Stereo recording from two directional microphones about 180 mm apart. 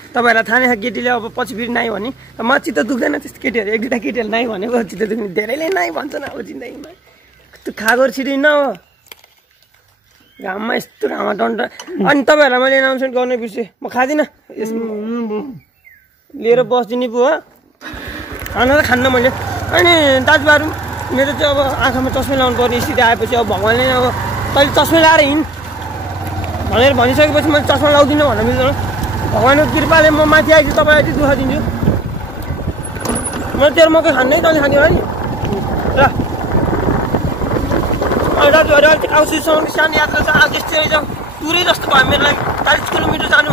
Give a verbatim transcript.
तपाईँहरूलाई थाहा नै छ केटीले अब पछि फेरि नाइ भने म चित्त दुख्दैन त्यस्तो केटीहरू एक दुईवटा केटीहरू नाइ भनेको चित्त दुख्ने धेरैले नाइ भन्छन् अब जिन्दगीमा त्यो खाएको छिटै न हो घाममा यस्तो घाममा टन्ट अनि तपाईँहरूलाई मैले एनाउन्समेन्ट गर्नै बिर्सेँ म खाँदिनँ लिएर बस्दिने पो हो खाना त खान्न मैले अनि दाजुभाइहरू मेरो चाहिँ अब आँखामा चस्मा लाउनु पर्ने स्थिति आएपछि अब भगवान्ले अब तैँले चस्मा लाएर हिँड भनेर भनिसकेपछि मैले चस्मा लाउँदिनँ भन्न मिल्दैन भगवान्को कृपाले म माथि आएपछि तपाईँलाई चाहिँ दुःख दिन्छु मैले तेरो मकै खान्नै तैँले खाँदिनँ नि र दाजुभाइहरू अहिले चाहिँ काउसीसम्मको सानो यात्रा छ आज यस्तै रहेछ टुरै जस्तो भयो मेरो लागि चालिस किलोमिटर जानु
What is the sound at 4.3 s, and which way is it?
Speech, 25° left (ahead or behind).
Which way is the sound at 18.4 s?
20° left (ahead or behind).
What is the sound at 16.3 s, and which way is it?
Speech, 25° left (ahead or behind).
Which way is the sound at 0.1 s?
20° left (ahead or behind).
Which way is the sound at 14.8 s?
40° left (ahead or behind).